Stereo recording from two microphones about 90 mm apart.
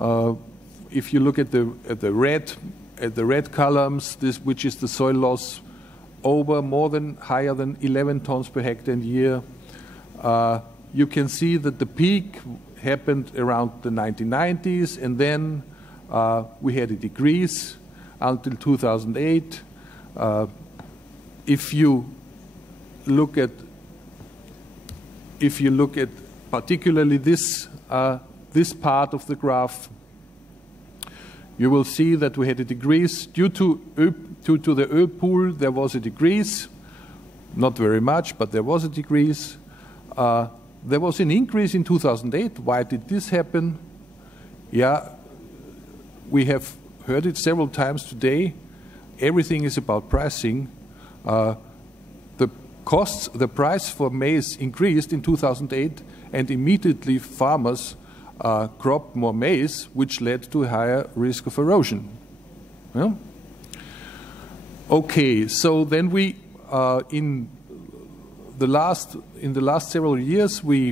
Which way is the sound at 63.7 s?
20° left (ahead or behind).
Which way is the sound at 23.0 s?
20° left (ahead or behind).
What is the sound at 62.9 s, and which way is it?
Speech, 25° left (ahead or behind).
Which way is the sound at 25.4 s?
20° left (ahead or behind).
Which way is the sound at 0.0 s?
20° left (ahead or behind).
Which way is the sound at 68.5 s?
15° left (ahead or behind).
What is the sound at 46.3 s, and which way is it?
A man's voice, 15° left (ahead or behind).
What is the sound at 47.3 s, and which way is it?
A man's voice, 15° left (ahead or behind).